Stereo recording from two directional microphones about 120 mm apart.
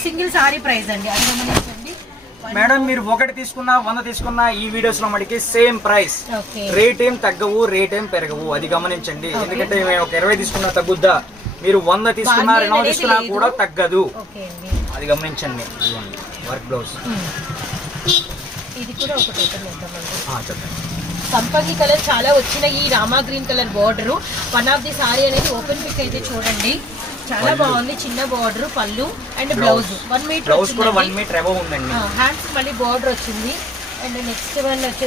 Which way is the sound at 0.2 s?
20° right (ahead or behind).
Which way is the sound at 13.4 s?
10° left (ahead or behind).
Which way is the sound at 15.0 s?
15° left (ahead or behind).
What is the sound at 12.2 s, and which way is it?
Speech, 15° right (ahead or behind).